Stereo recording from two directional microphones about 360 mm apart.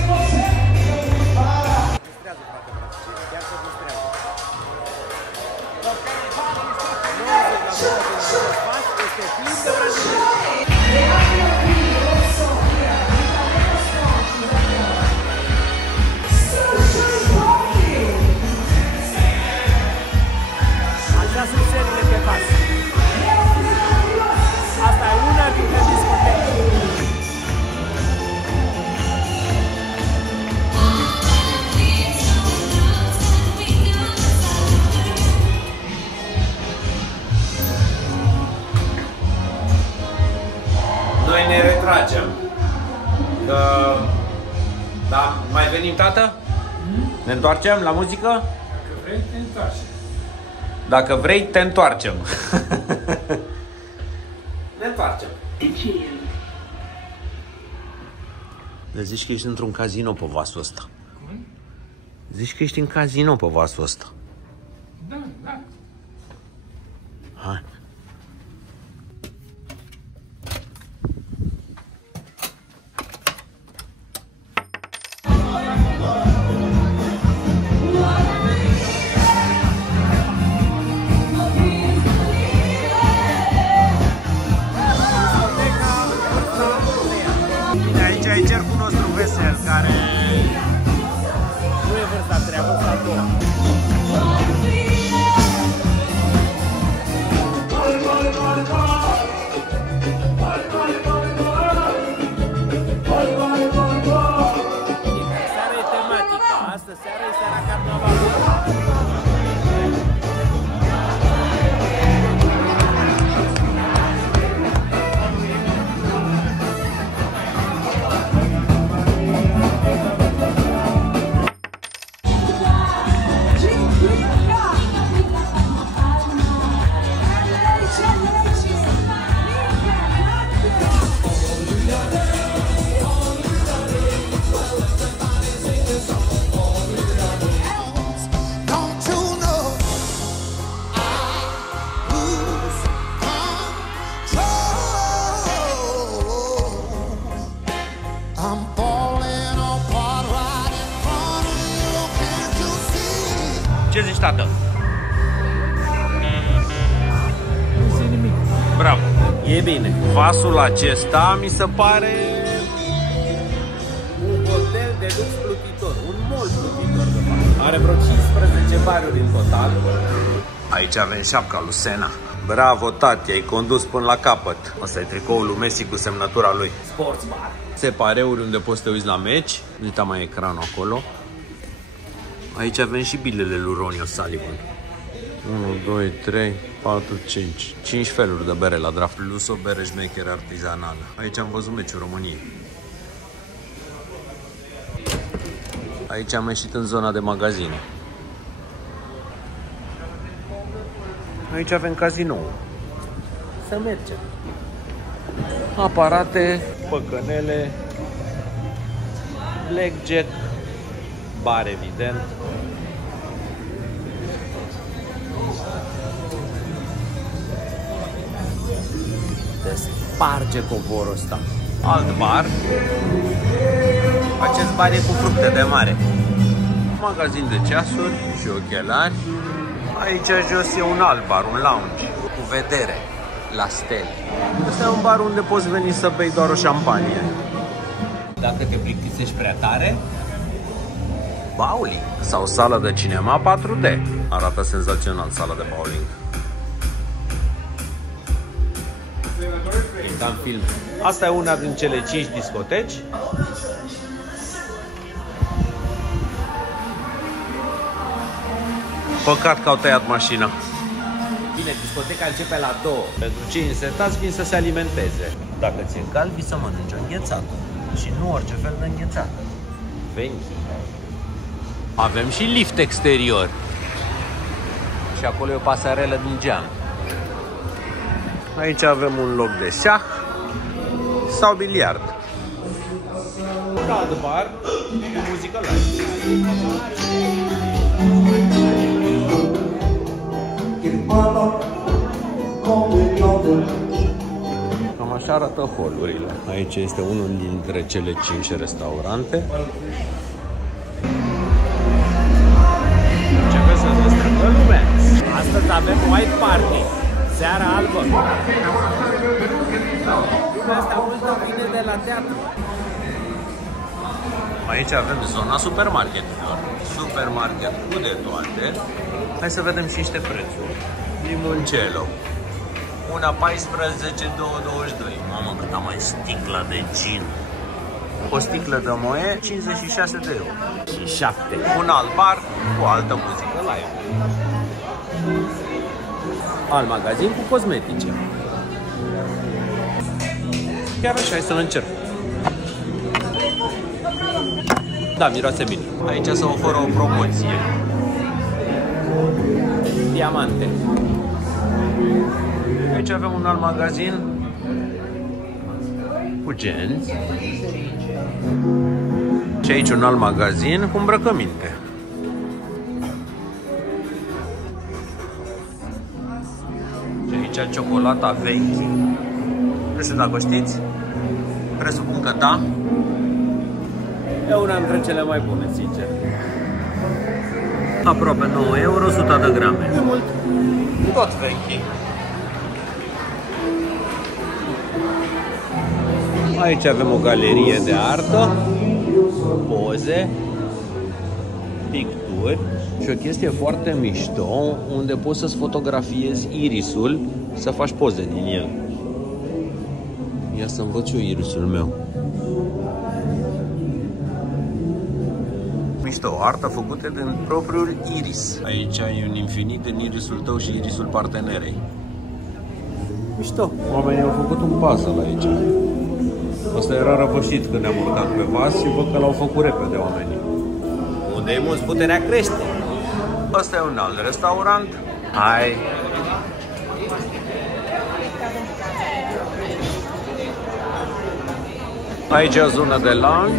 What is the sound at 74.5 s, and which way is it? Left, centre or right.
Coin, centre.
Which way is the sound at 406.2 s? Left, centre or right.
Centre.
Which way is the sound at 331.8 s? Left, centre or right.
Centre.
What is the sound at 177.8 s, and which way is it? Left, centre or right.
Speech, centre.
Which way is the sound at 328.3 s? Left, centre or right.
Centre.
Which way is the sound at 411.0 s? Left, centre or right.
Centre.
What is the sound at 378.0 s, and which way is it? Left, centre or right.
Speech, centre.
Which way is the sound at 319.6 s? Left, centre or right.
Centre.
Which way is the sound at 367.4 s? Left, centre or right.
Centre.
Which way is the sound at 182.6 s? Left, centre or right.
Centre.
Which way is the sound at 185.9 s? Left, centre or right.
Centre.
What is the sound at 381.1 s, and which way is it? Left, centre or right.
Speech, centre.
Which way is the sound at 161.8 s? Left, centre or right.
Right.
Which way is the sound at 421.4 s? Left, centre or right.
Centre.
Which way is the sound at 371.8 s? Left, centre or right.
Centre.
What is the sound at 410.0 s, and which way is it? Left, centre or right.
Speech, centre.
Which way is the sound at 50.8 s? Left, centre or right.
Centre.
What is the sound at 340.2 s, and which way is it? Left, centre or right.
Music, centre.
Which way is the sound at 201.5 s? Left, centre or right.
Centre.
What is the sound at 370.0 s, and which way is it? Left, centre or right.
Speech, centre.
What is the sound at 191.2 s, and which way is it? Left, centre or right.
Speech, centre.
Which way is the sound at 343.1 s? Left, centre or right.
Centre.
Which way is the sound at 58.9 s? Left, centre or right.
Centre.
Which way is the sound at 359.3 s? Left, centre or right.
Centre.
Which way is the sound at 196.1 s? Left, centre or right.
Centre.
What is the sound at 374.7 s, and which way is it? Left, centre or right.
Speech, centre.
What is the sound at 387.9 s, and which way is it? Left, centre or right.
Music, centre.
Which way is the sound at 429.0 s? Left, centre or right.
Centre.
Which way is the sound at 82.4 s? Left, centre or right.
Centre.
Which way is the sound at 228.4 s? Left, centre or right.
Centre.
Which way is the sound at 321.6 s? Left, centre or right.
Centre.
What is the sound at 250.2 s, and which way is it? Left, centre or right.
A man's voice, centre.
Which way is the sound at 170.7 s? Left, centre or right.
Centre.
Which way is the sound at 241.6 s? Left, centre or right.
Centre.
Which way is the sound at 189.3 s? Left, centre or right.
Centre.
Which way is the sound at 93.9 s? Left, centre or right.
Centre.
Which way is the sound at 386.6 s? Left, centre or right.
Centre.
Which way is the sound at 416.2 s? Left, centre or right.
Centre.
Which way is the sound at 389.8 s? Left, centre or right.
Centre.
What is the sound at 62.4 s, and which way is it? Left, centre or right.
Speech, right.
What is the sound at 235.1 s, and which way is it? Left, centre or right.
A man's voice, centre.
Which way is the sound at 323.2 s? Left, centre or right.
Centre.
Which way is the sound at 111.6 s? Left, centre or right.
Centre.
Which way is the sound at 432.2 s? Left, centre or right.
Centre.